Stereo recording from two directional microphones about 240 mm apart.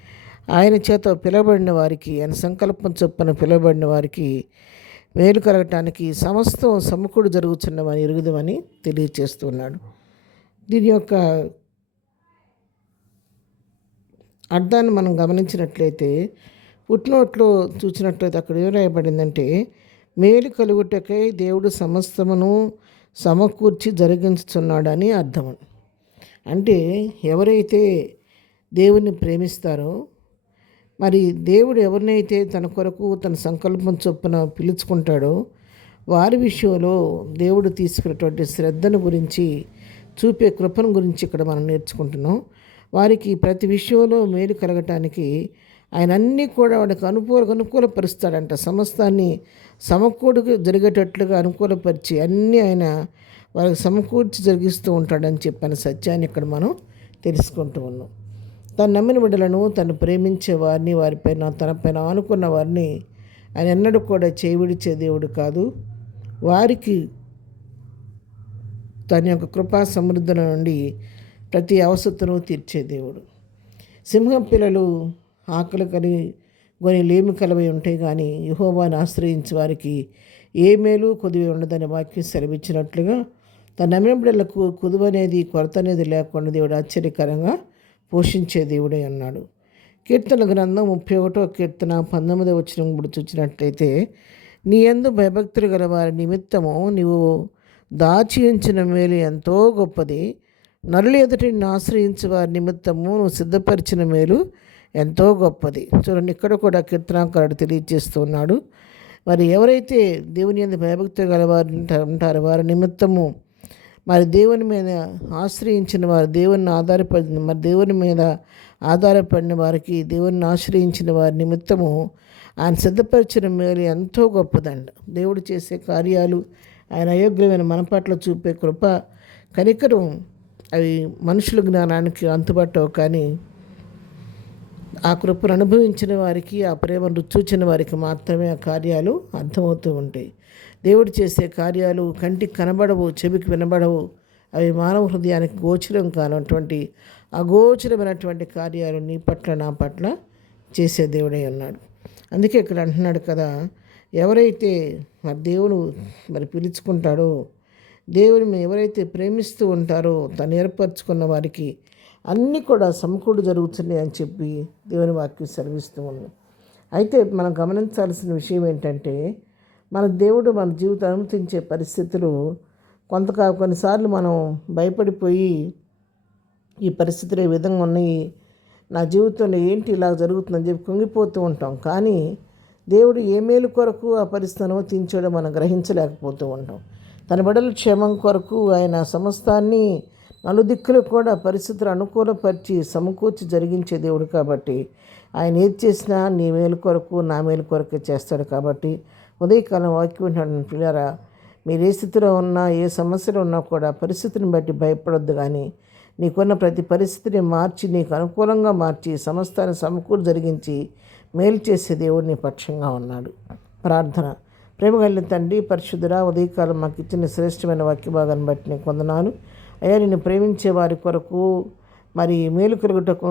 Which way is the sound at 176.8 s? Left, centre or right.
Centre.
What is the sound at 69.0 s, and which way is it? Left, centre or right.
Speech, left.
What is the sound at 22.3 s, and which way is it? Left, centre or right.
Speech, left.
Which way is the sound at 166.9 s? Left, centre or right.
Centre.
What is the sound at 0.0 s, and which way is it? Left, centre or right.
Speech, left.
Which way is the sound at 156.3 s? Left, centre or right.
Left.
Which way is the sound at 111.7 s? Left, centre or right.
Left.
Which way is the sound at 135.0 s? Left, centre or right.
Left.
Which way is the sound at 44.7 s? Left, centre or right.
Left.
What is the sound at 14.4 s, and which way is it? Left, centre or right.
A woman's voice, left.